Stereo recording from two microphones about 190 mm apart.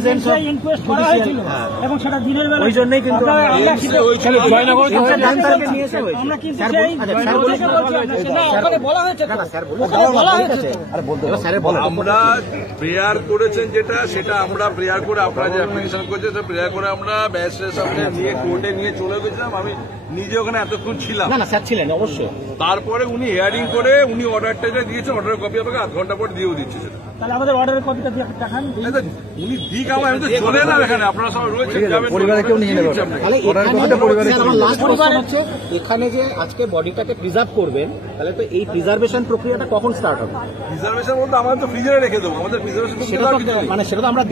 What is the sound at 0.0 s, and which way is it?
Speech, 25° right (ahead or behind).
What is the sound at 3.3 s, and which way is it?
A man's voice, 30° left (ahead or behind).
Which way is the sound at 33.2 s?
30° right (ahead or behind).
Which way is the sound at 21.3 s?
30° right (ahead or behind).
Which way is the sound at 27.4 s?
25° left (ahead or behind).